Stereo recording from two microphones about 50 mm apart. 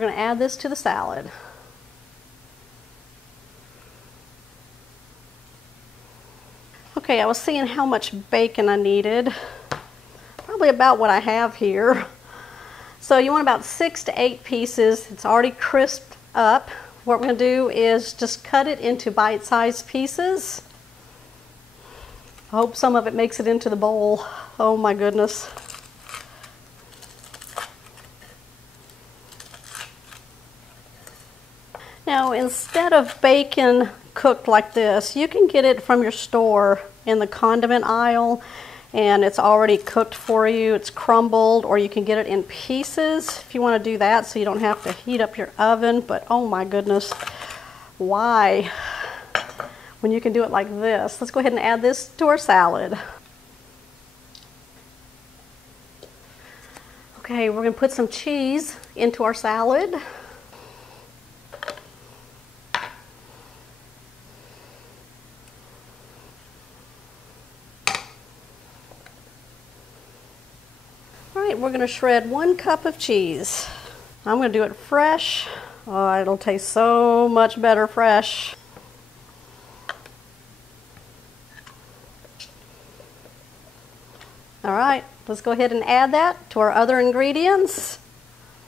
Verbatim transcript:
We're going to add this to the salad. Okay, I was seeing how much bacon I needed. Probably about what I have here. So you want about six to eight pieces. It's already crisped up. What we're going to do is just cut it into bite-sized pieces. I hope some of it makes it into the bowl. Oh my goodness. Now, instead of bacon cooked like this, you can get it from your store in the condiment aisle, and it's already cooked for you. It's crumbled, or you can get it in pieces if you want to do that, so you don't have to heat up your oven. But oh my goodness, why? When you can do it like this. Let's go ahead and add this to our salad. Okay, we're going to put some cheese into our salad. We're going to shred one cup of cheese. I'm going to do it fresh. Oh, it'll taste so much better fresh. All right, let's go ahead and add that to our other ingredients.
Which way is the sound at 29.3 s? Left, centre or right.
Centre.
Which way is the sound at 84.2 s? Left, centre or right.
Centre.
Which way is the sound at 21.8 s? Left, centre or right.
Centre.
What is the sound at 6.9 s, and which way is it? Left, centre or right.
Speech, centre.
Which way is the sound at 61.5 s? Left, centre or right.
Centre.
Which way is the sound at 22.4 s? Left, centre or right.
Centre.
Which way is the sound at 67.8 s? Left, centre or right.
Centre.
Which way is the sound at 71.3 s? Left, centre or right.
Centre.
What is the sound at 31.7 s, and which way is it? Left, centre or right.
Speech, centre.